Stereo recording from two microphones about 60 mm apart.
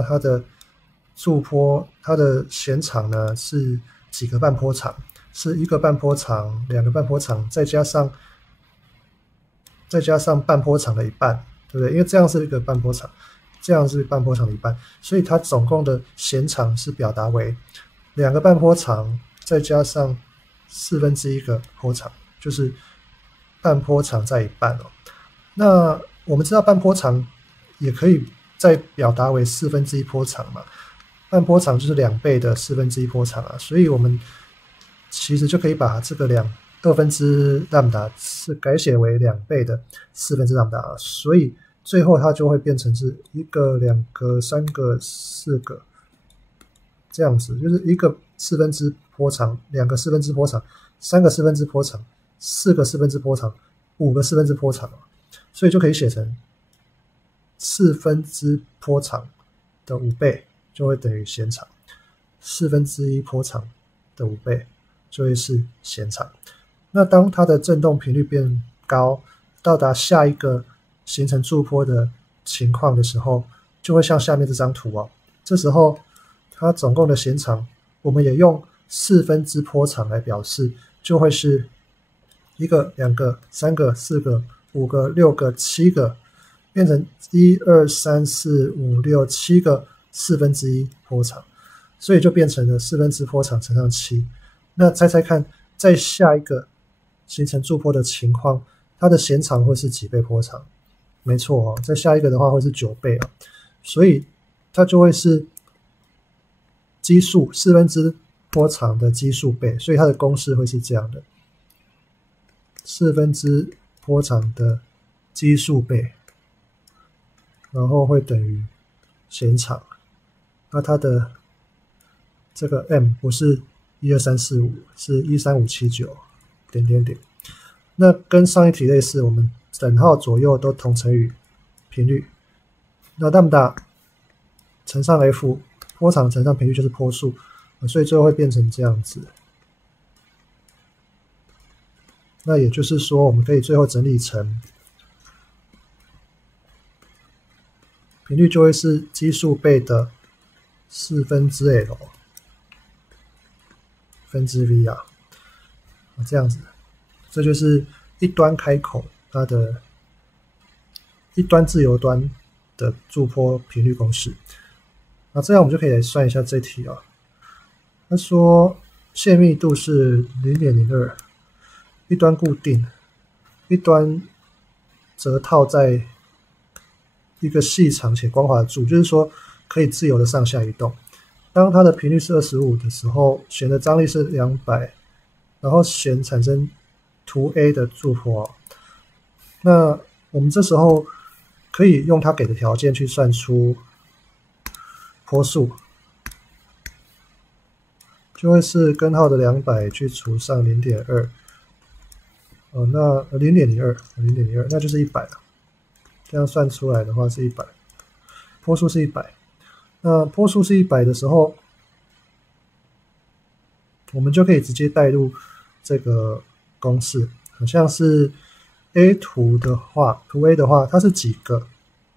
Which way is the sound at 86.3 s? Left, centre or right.
Centre.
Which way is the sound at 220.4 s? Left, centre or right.
Centre.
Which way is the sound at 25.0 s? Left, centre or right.
Centre.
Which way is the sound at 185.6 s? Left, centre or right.
Centre.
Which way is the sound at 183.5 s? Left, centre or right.
Centre.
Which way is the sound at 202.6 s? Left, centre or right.
Right.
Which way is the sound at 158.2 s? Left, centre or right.
Centre.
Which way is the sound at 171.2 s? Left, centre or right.
Right.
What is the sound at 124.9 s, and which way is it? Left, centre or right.
Speech, centre.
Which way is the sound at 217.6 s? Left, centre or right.
Centre.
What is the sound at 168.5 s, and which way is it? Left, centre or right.
Speech, right.